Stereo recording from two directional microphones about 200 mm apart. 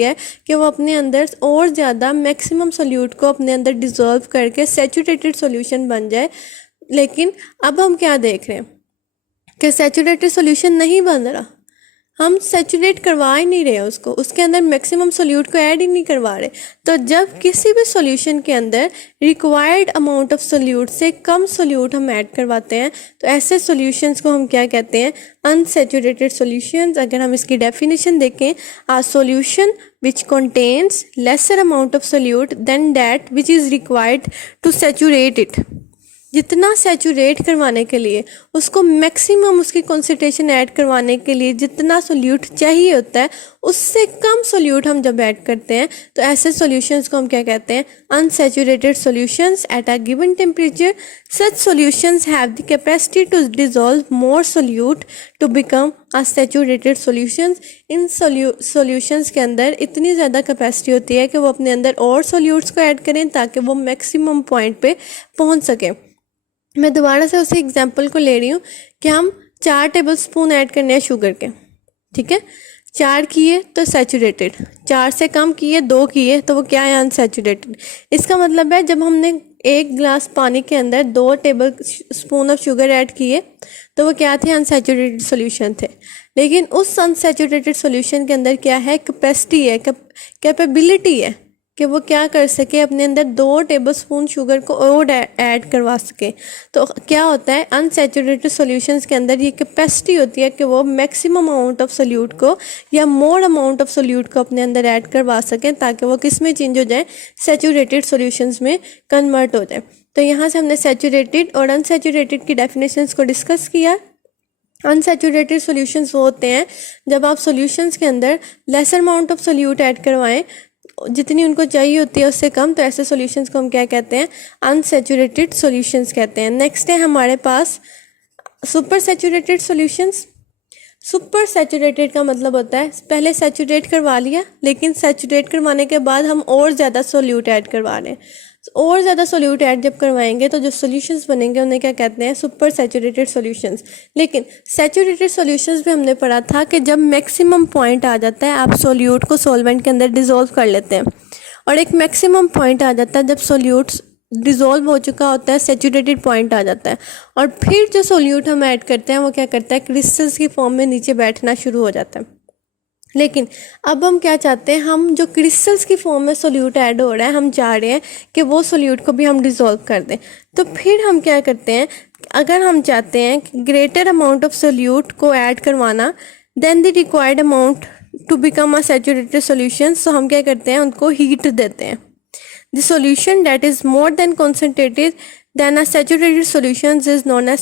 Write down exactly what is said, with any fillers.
है कि वो अपने अंदर और ज़्यादा मैक्सिमम सोल्यूट को अपने अंदर डिज़ोल्व करके सैचुरेटेड सॉल्यूशन बन जाए। लेकिन अब हम क्या देख रहे हैं कि सैचुरेटेड सॉल्यूशन नहीं बन रहा, हम सैचुरेट करवा ही नहीं रहे उसको, उसके अंदर मैक्सिमम सोल्यूट को ऐड ही नहीं करवा रहे। तो जब किसी भी सॉल्यूशन के अंदर रिक्वायर्ड अमाउंट ऑफ सोल्यूट से कम सोल्यूट हम ऐड करवाते हैं तो ऐसे सॉल्यूशंस को हम क्या कहते हैं, अनसैचुरेटेड सॉल्यूशंस। अगर हम इसकी डेफिनेशन देखें, आ solution which contains lesser amount of solute than that which is required to saturate it। जितना सैचुरेट करवाने के लिए उसको मैक्सिमम उसकी कॉन्सेंट्रेशन ऐड करवाने के लिए जितना सोल्यूट चाहिए होता है उससे कम सोल्यूट हम जब ऐड करते हैं तो ऐसे सॉल्यूशंस को हम क्या कहते हैं, unsaturated solutions at a given temperature. Such solutions have the capacity to dissolve more solute to become a saturated solutions. In solutions के अंदर इतनी ज़्यादा कैपेसिटी होती है कि वो अपने अंदर और सोल्यूट्स को ऐड करें ताकि वो मैक्सिमम पॉइंट पे पहुंच सकें। मैं दोबारा से उसी एग्जांपल को ले रही हूँ कि हम चार टेबल स्पून ऐड करने हैं शुगर के, ठीक है। चार किए तो सैचुरेटेड, चार से कम किए, दो किए तो वो क्या है, अनसैचुरेटेड। इसका मतलब है जब हमने एक गिलास पानी के अंदर दो table spoon of sugar add किए तो वो क्या थे, अनसैचुरेटेड सॉल्यूशन थे। लेकिन उस अनसैचुरेटेड सॉल्यूशन के अंदर क्या है, कैपेसिटी है, कैपेबिलिटी है कि वो क्या कर सके, अपने अंदर दो टेबलस्पून शुगर को और ऐड करवा सके। तो क्या होता है, अनसैचुरेटेड सॉल्यूशंस के अंदर ये कैपेसिटी होती है कि वो मैक्सिमम अमाउंट ऑफ सोल्यूट को या मोर अमाउंट ऑफ सोल्यूट को अपने अंदर ऐड करवा सकें ताकि वो किस में चेंज हो जाए, सैचुरेटेड सॉल्यूशंस में कन्वर्ट हो जाए। तो यहाँ से हमने सैचुरेटेड और अनसैचुरेटेड की डेफिनेशंस को डिस्कस किया। अनसैचुरेटेड सॉल्यूशंस वो होते हैं जब आप सॉल्यूशंस के अंदर lesser amount of solute add करवाएं, जितनी उनको चाहिए होती है उससे कम, तो ऐसे सॉल्यूशंस को हम क्या कहते हैं, अनसैचुरेटेड सॉल्यूशंस कहते हैं। नेक्स्ट है हमारे पास super saturated solutions. Super saturated का मतलब होता है पहले सैचुरेट करवा लिया लेकिन सैचुरेट करवाने के बाद हम और ज़्यादा सोल्यूट ऐड करवा रहे हैं। और ज़्यादा सोल्यूट ऐड जब करवाएंगे तो जो सॉल्यूशंस बनेंगे उन्हें क्या कहते हैं, सुपर सैचुरेटेड सॉल्यूशंस। लेकिन सैचुरेटेड सॉल्यूशंस में हमने पढ़ा था कि जब मैक्सिमम पॉइंट आ जाता है आप सोल्यूट को सॉल्वेंट के अंदर डिसॉल्व कर लेते हैं, और एक मैक्सिमम पॉइंट आ जाता है जब सोल्यूट डिसॉल्व हो चुका होता है, सैचुरेटेड पॉइंट आ जाता है, और फिर जो सोल्यूट हम ऐड करते हैं वो क्या करता है, क्रिस्टल्स की फॉर्म में नीचे बैठना शुरू हो जाता है। लेकिन अब हम क्या चाहते हैं, हम जो क्रिस्टल्स की फॉर्म में सोल्यूट ऐड हो रहा है हम चाह रहे हैं कि वो सोल्यूट को भी हम डिसॉल्व कर दें। तो फिर हम क्या करते हैं, अगर हम चाहते हैं कि ग्रेटर अमाउंट ऑफ सोल्यूट को ऐड करवाना then the required amount to become a saturated solution, तो हम क्या करते हैं, उनको हीट देते हैं। The solution that is more than concentrated then a saturated solution is known as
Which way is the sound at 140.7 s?
30° left (ahead or behind).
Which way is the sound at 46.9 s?
40° left (ahead or behind).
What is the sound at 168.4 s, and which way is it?
A woman's voice, 35° left (ahead or behind).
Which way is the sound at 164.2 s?
40° left (ahead or behind).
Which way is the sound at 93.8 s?
35° left (ahead or behind).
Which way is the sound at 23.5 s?
40° left (ahead or behind).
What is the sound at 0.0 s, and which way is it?
A woman's voice, 40° left (ahead or behind).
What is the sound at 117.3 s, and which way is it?
A woman's voice, 35° left (ahead or behind).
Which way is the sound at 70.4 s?
40° left (ahead or behind).